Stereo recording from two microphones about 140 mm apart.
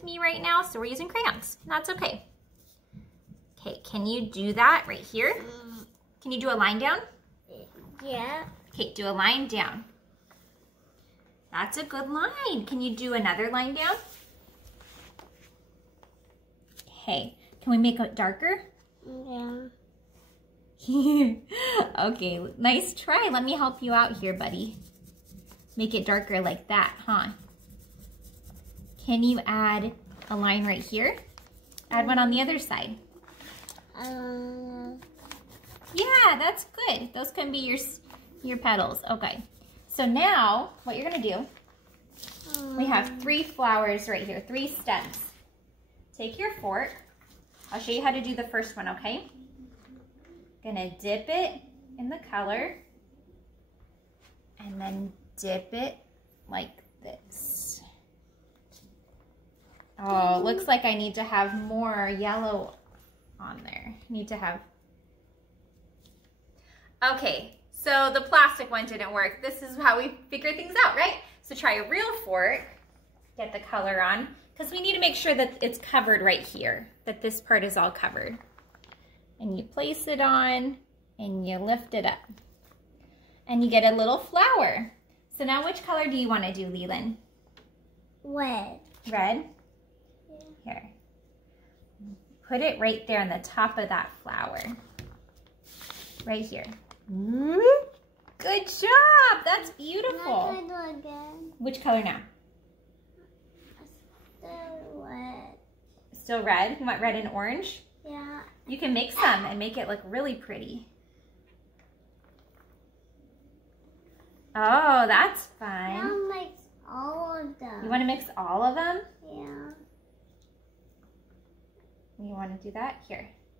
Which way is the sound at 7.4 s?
5° left (ahead or behind).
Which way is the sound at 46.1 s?
10° left (ahead or behind).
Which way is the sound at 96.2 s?
20° left (ahead or behind).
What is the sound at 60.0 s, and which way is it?
A woman's voice, 30° left (ahead or behind).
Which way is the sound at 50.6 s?
10° left (ahead or behind).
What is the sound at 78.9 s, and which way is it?
A woman's voice, 40° left (ahead or behind).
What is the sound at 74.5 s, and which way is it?
A woman's voice, 40° left (ahead or behind).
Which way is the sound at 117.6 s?
5° left (ahead or behind).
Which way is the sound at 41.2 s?
25° left (ahead or behind).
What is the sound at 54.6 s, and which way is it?
Speech, 15° left (ahead or behind).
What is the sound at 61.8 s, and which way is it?
Speech, 20° left (ahead or behind).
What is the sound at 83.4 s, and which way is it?
A woman's voice, 45° left (ahead or behind).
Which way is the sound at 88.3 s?
20° left (ahead or behind).